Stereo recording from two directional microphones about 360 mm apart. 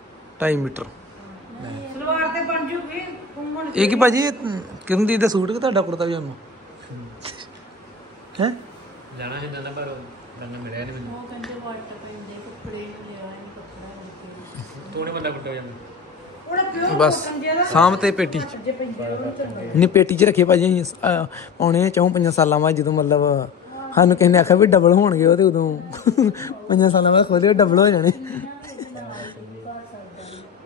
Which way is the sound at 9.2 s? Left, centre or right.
Right.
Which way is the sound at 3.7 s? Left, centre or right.
Centre.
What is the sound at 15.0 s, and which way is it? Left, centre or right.
A man's voice, right.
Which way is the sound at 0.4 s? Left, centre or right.
Centre.